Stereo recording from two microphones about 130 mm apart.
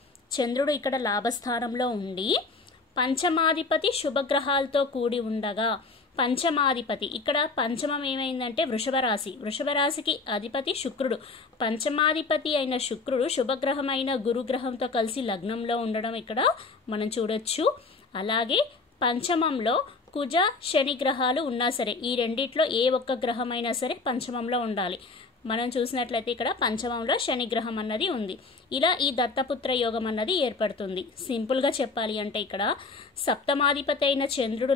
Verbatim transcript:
చంద్రుడు ఇక్కడ లాభస్థానంలో ఉండి పంచమాధిపతి శుభగ్రహాలతో కూడి ఉండగా, పంచమాధిపతి ఇక్కడ పంచమం ఏమైందంటే వృషభ రాశి, వృషభ రాశికి అధిపతి శుక్రుడు, పంచమాధిపతి అయిన శుక్రుడు శుభగ్రహమైన గురుగ్రహంతో కలిసి లగ్నంలో ఉండడం ఇక్కడ మనం చూడొచ్చు. అలాగే పంచమంలో కుజ శని గ్రహాలు ఉన్నా సరే ఈ రెండిట్లో ఏ ఒక్క గ్రహమైనా సరే పంచమంలో ఉండాలి. మనం చూసినట్లయితే ఇక్కడ పంచమంలో శని గ్రహం అన్నది ఉంది. ఇలా ఈ దత్తపుత్ర యోగం అన్నది ఏర్పడుతుంది. సింపుల్గా చెప్పాలి అంటే ఇక్కడ సప్తమాధిపతి అయిన చంద్రుడు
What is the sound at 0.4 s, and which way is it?
A woman's voice, 30° left (ahead or behind).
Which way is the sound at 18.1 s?
40° left (ahead or behind).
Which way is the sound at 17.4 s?
50° left (ahead or behind).